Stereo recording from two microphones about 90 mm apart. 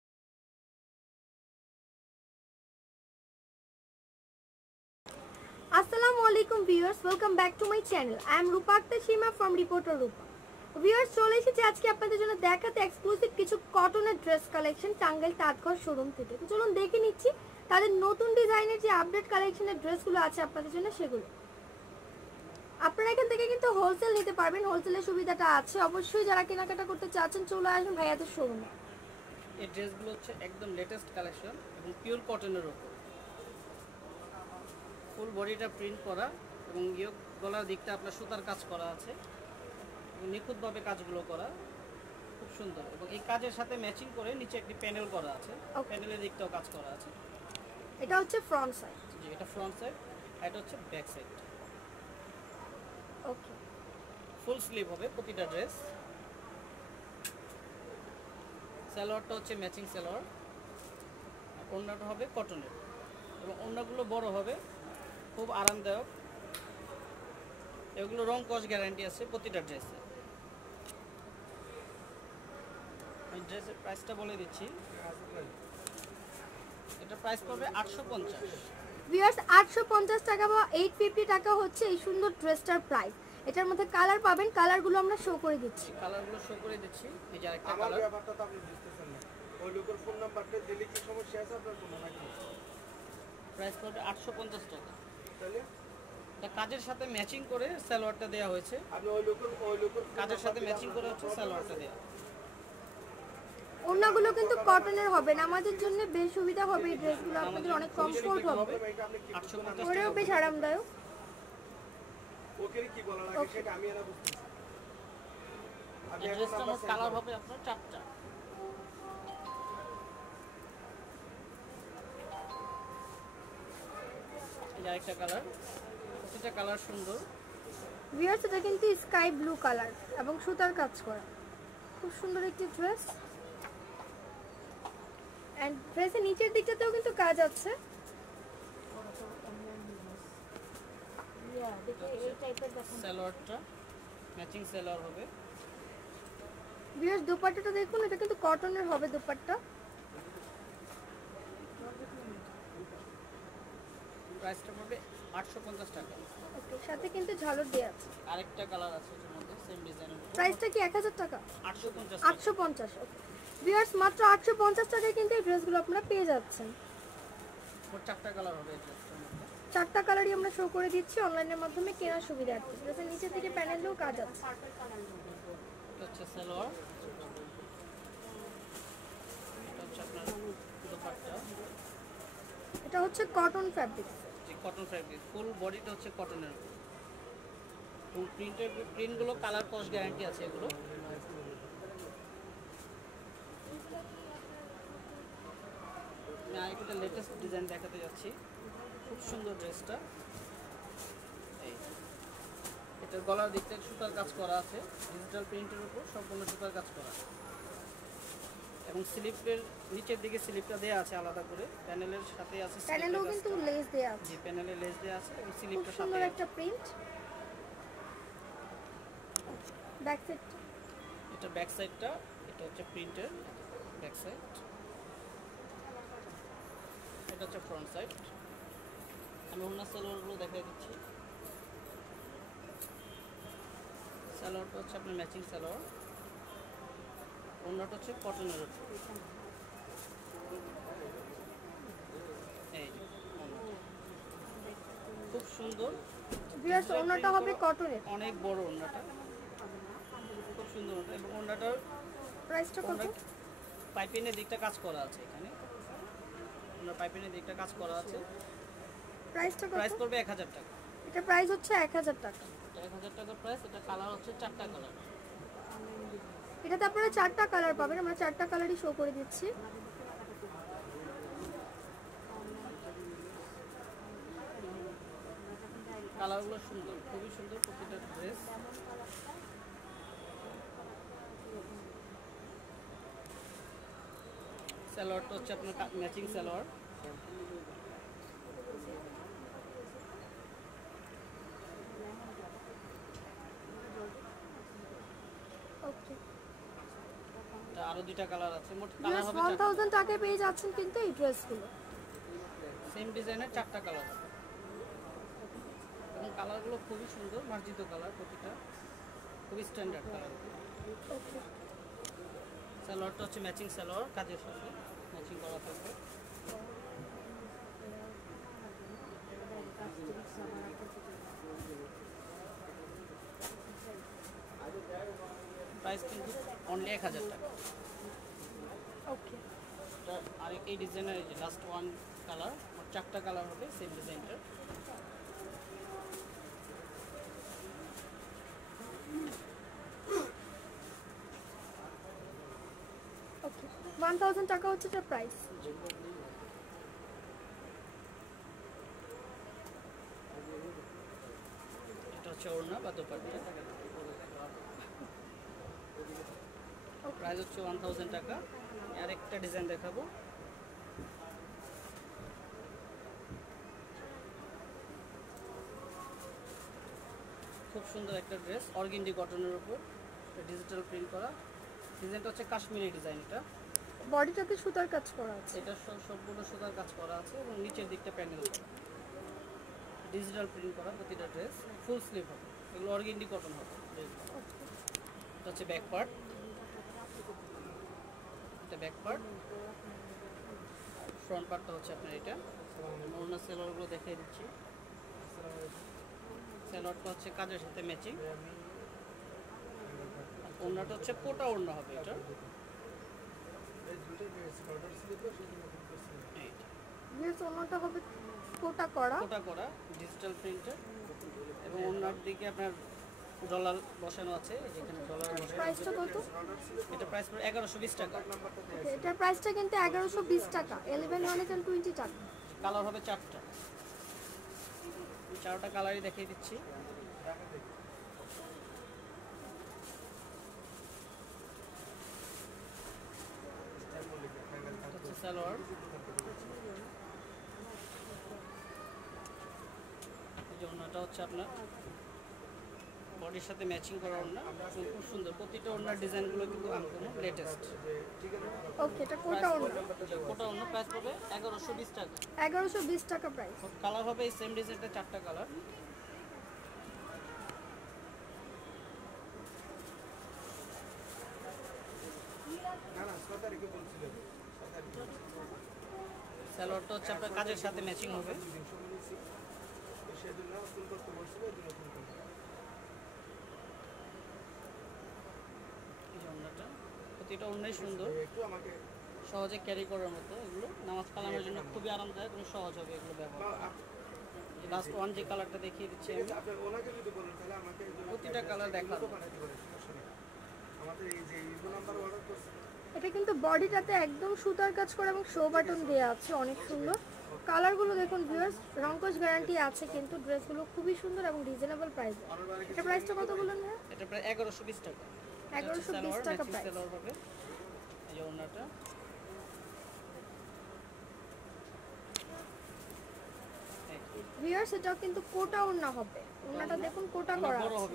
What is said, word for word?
Assalamualaikum viewers, welcome back to my channel. I am Rupa Akhtar Shima from Reporter Rupa. Viewers, চলে এসেছি আজকে আপনাদের জন্য দেখাতে এক্সক্লুসিভ কিছু কটনের ড্রেস কালেকশন টাঙ্গাইল তাঁতঘর শোরুম থেকে। তো চলুন দেখে নিচ্ছি তাদের নতুন ডিজাইনের যে আপডেট কালেকশনের ড্রেসগুলো আছে আপনাদের জন্য সেগুলো। আপনারা এখান থেকে কিন্তু হোলসেল নিতে পারবেন, হোলসেলের সুবিধাটা আছে। অবশ্যই যারা কেনাকাটা করতে চাচ্ছেন চলে আসুন ভাইয়াদের শোরুমে। এই ড্রেসগুলো হচ্ছে একদম লেটেস্ট কালেকশন এবং পিওর কটনের উপর, ফুল বডিটা প্রিন্ট করা এবং ইয়োক গলার দিকটা আপনার সুতার কাজ করা আছে এবং নিখুঁতভাবে কাজগুলো করা, খুব সুন্দর। এবং এই কাজের সাথে ম্যাচিং করে নিচে একটি প্যানেল করা আছে, প্যানেলের দিকটাও কাজ করা আছে। এটা হচ্ছে ফ্রন্ট সাইড, জি এটা ফ্রন্ট সাইড, এটা হচ্ছে ব্যাক সাইড। ওকে, ফুল স্লিভ হবে প্রতিটা ড্রেস। সালোয়ারটা হচ্ছে ম্যাচিং সালোয়ার, ওড়নাটা হবে কটনের এবং ওড়নাগুলো বড় হবে, খুব আরামদায়ক। এগুলো রং কস গ্যারান্টি আছে প্রতিটা ড্রেসে। এই ড্রেসের প্রাইসটা বলে দিচ্ছি, এটা প্রাইস পড়বে আটশো পঞ্চাশ। ভিউয়ার্স আটশো পঞ্চাশ টাকা বা আটশো পঞ্চাশ টাকা হচ্ছে এই সুন্দর ড্রেসটার প্রাইস। এটার মধ্যে কালার পাবেন, কালারগুলো আমরা শো করে দিচ্ছি, কালারগুলো শো করে দিচ্ছি। এই যে আরেকটা কালার, আমার ব্যাপারটা তো আপনি বুঝতেছেন না, ওই লোকের ফোন নাম্বারটা দিলে কি সমস্যা আছে আপনার কোনো নাকি? প্রাইস পড়বে আটশো পঞ্চাশ টাকা। তাহলে এটা কাজের সাথে ম্যাচিং করে সালোয়ারটা দেয়া হয়েছে, আপনি ওই লোকের ওই লোকের কাজের সাথে ম্যাচিং করে হচ্ছে সালোয়ারটা দেয়া। ওড়নাগুলো কিন্তু কটনের হবে না, আমাদের জন্য বেশ সুবিধা হবে এই ড্রেসগুলো, আপনাদের অনেক কমফোর্ট হবে, আটশো পঞ্চাশ পরেও বেশ আরামদায়ক। ওকে কি বলা লাগে সেটা আমি এরা বুঝতেছি। এই ড্রেসটার কালার হবে আপনার চারটা। এই আরেকটা কালার, প্রতিটা কালার সুন্দর। ভিউয়ার্স এটা কিন্তু স্কাই ব্লু কালার এবং সুতার কাজ করা, খুব সুন্দর একটি ড্রেস। এন্ড ড্রেসের নিচের দিকটাতেও কিন্তু কাজ আছে। ইয়া দেখো এই টাইপের দেখুন, সালোয়ারটা ম্যাচিং সালোয়ার হবে। ভিউয়ার্স দুপাট্টাটা দেখুন, এটা কিন্তু কটনের হবে দুপাট্টা। প্রাইসটা পড়বে আটশো পঞ্চাশ টাকা। ওকে, সাথে কিন্তু ঝালর দেয়া আছে। আরেকটা কালার আছে এর মধ্যে সেম ডিজাইনের। প্রাইসটা কি এক হাজার টাকা? আটশো পঞ্চাশ। আটশো পঞ্চাশ। ওকে ভিউয়ার্স মাত্র আটশো পঞ্চাশ টাকায় কিন্তু এই ড্রেসগুলো আপনারা পেয়ে যাচ্ছেন। ওর চারটা কালার হবে এই ড্রেসটার মধ্যে, চারটা কালারই আমরা শো করে দিচ্ছি অনলাইনের মাধ্যমে কেনার সুবিধা আছে। ড্রেসের নিচে থেকে প্যানেলেও কাজ আছে। এটা হচ্ছে সালোয়ার, এটা হচ্ছে আপনার দুপাট্টা। এটা হচ্ছে কটন ফ্যাব্রিক, জি কটন ফ্যাব্রিক, ফুল বডিটা হচ্ছে কটনের উপর। এবং প্রিন্টের প্রিন্টগুলো কালার কস গ্যারান্টি আছে এগুলো। আমি আরেকটা লেটেস্ট ডিজাইন দেখাতে যাচ্ছি, খুব সুন্দর ড্রেসটা। এই এটার গলার দিকটা সুতার কাজ করা আছে, ডিজিটাল প্রিন্টের উপর সম্পূর্ণ সুতার কাজ করা, এবং স্লিপের নিচের দিকে স্লিপটা দেয়া আছে আলাদা করে, প্যানেলের সাথে আছে, প্যানেলেও কিন্তু লেস দেয়া আছে, জি প্যানেলে লেস দেয়া আছে এবং স্লিপটা সাথে সুন্দর একটা প্রিন্ট। ব্যাক সাইড, এটা ব্যাক সাইডটা, এটা হচ্ছে প্রিন্টের ব্যাক সাইড, এটা হচ্ছে ফ্রন্ট সাইড। আমি ওড়না সালোয়ারগুলো দেখাই দিচ্ছি। সালোয়ারটা হচ্ছে আপনার ম্যাচিং সালোয়ার, ওড়নাটা হচ্ছে কটনের উপর। এই খুব সুন্দর ভিউয়ার্স, ওড়নাটা হবে কটনের, অনেক বড় ওড়নাটা, খুব সুন্দর ওড়না। এবং ওড়নাটার প্রাইসটা কত? পাইপিংয়ের দিকটা কাজ করা আছে এখানে, ওড়নার পাইপিংয়ের দিকটা কাজ করা আছে। প্রাইসটা কত? প্রাইস পড়বে এক হাজার টাকা। এটা প্রাইস হচ্ছে এক হাজার টাকা। এক হাজার টাকা প্রাইস। এটা কালার হচ্ছে চারটা কালার। এটাতে আপনারা চারটা কালার পাবেন, আমরা চারটা কালারই শো করে দিচ্ছি। কালারগুলো সুন্দর, খুবই সুন্দর প্রতিটা ড্রেস। সালোয়ারটা হচ্ছে আপনার ম্যাচিং সালোয়ার। ওকে, আরো দুইটা কালার আছে। মোট কালার হবে এক হাজার টাকায় পেয়ে যাচ্ছেন কিন্তু এই ড্রেসগুলো। সেম ডিজাইনের চারটা কালার আছে এবং কালারগুলো খুবই সুন্দর, মার্জিত কালার প্রতিটা, খুবই স্ট্যান্ডার্ড কালার। ওকে, সালোয়ারটা হচ্ছে ম্যাচিং সালোয়ার, কাজের সাথে ম্যাচিং করা থাকবে। প্রাইস কিন্তু অনলি এক হাজার টাকা। ওকে, আর এই ডিজাইনের এই যে লাস্ট ওয়ান কালার, চারটা কালার হবে সেম ডিজাইনটার। ওকে, এক হাজার টাকা হচ্ছে তার প্রাইস। এটা হচ্ছে ওড়না বা দোপাট্টা। প্রাইস হচ্ছে এক হাজার টাকা। আর একটা ডিজাইন দেখাবো। খুব সুন্দর একটা ড্রেস, অর্গেন্ডি কটনের উপর ডিজিটাল প্রিন্ট করা। ডিজাইনটা হচ্ছে কাশ্মীরি ডিজাইন। এটা বডিটাতে সুতার কাজ করা আছে। এটা সম্পূর্ণ সুতার কাজ করা আছে এবং নিচের দিকটা প্যানেল ডিজিটাল প্রিন্ট করা প্রতিটা ড্রেস। ফুল স্লিভ হবে, এগুলো অর্গেন্ডি কটন হবে। এটা হচ্ছে ব্যাক পার্ট, এটা ব্যাক পার্ট। ফ্রন্ট পার্টটা হচ্ছে আপনার এটা। ওড়না সেলোয়ারগুলো দেখিয়ে দিচ্ছি। সেলোয়ারটা হচ্ছে কাজের সাথে ম্যাচিং। ওড়নাটা হচ্ছে পোটা ওড়না হবে এটা। ওড়নাটা হবে পোটা করা, পোটা করা ডিজিটাল প্রিন্টের এবং ওড়নার দিকে আপনার ডলার বসানো আছে। যেখানে ডলার বসানো। প্রাইসটা কত? এটা প্রাইস পড়ে এগারোশো বিশ টাকা। এটা প্রাইসটা কিন্তু এগারোশো বিশ টাকা। এগারো বিশ টাকা। কালার হবে চারটা, চারটা কালারই দেখিয়ে দিচ্ছি। সালোয়ার, এই যে ওড়নাটা হচ্ছে আপনার বডির সাথে ম্যাচিং করা ওড়না, খুব সুন্দর। প্রতিটা ওড়নার ডিজাইনগুলো কিন্তু আনকমন, লেটেস্ট। ওকে, এটা কোটা ওড়না। কোটা ওড়না প্রাইস পড়বে এগারোশো বিশ টাকা। এগারোশো বিশ টাকা প্রাইস। কালার হবে এই সেম ডিজাইনটা চারটা কালার। সালোয়ারটা হচ্ছে আপনার কাজের সাথে ম্যাচিং হবে। প্রতিটা ওড়নাই সুন্দর, সহজে ক্যারি করার মতো। এগুলো নামাজ কালামের জন্য খুবই আরামদায়ক এবং সহজ হবে এগুলো ব্যবহার। লাস্ট ওয়ান যে কালারটা দেখিয়ে দিচ্ছি আমি, প্রতিটা কালার দেখাবো। এটা কিন্তু বডিটাতে একদম সুতার কাজ করা এবং শো বাটন দেওয়া আছে, অনেক সুন্দর। কালারগুলো দেখুন ভিউয়ার্স, রংকশ গ্যারান্টি আছে কিন্তু ড্রেসগুলো খুবই সুন্দর এবং রিজনেবল প্রাইস। এটা প্রাইসটা কত বললেন ভাই? এটা প্রায় এগারোশো বিশ টাকা। এগারোশো বিশ টাকা প্রাইস। সেলর হবে এই ওড়নাটা। ভিউয়ার্স, এটাও কিন্তু কোটা ওড়না হবে। ওড়নাটা দেখুন কোটা করা আছে।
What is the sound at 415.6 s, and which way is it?
A woman's voice, centre (ahead or behind).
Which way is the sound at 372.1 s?
20° right (ahead or behind).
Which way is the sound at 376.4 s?
15° right (ahead or behind).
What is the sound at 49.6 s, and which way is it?
Speech, 10° right (ahead or behind).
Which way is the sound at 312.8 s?
5° right (ahead or behind).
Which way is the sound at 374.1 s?
5° left (ahead or behind).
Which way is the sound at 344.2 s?
5° left (ahead or behind).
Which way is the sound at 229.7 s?
5° right (ahead or behind).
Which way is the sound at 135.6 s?
60° left (ahead or behind).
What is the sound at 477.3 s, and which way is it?
Speech, 10° right (ahead or behind).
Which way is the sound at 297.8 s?
5° right (ahead or behind).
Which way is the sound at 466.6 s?
10° right (ahead or behind).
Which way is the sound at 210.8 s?
20° right (ahead or behind).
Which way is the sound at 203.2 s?
15° right (ahead or behind).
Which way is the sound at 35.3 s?
20° right (ahead or behind).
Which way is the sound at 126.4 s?
20° right (ahead or behind).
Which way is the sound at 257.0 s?
10° right (ahead or behind).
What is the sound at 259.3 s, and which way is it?
A woman's voice, centre (ahead or behind).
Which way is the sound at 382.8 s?
15° right (ahead or behind).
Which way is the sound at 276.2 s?
10° right (ahead or behind).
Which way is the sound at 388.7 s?
15° right (ahead or behind).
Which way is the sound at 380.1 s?
15° right (ahead or behind).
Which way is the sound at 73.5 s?
Centre (ahead or behind).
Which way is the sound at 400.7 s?
10° right (ahead or behind).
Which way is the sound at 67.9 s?
10° right (ahead or behind).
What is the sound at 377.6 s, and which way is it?
Speech, 15° right (ahead or behind).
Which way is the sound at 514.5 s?
Centre (ahead or behind).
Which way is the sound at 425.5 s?
10° right (ahead or behind).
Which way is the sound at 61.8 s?
10° right (ahead or behind).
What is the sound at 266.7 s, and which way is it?
A woman's voice, centre (ahead or behind).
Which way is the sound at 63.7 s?
10° right (ahead or behind).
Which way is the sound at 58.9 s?
10° right (ahead or behind).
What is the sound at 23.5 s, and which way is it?
A woman's voice, centre (ahead or behind).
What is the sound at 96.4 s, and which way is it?
Speech, 10° right (ahead or behind).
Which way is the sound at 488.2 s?
15° right (ahead or behind).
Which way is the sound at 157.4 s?
10° left (ahead or behind).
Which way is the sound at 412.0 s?
15° right (ahead or behind).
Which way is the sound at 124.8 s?
15° right (ahead or behind).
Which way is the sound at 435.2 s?
10° right (ahead or behind).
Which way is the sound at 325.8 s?
Centre (ahead or behind).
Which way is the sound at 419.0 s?
Centre (ahead or behind).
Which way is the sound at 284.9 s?
10° right (ahead or behind).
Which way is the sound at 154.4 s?
5° right (ahead or behind).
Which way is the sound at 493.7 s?
15° left (ahead or behind).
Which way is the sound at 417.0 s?
10° right (ahead or behind).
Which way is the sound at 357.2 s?
15° right (ahead or behind).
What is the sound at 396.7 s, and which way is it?
Speech, 10° right (ahead or behind).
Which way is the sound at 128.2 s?
15° left (ahead or behind).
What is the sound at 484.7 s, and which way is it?
Speech, 10° right (ahead or behind).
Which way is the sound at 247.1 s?
Centre (ahead or behind).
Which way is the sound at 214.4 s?
10° right (ahead or behind).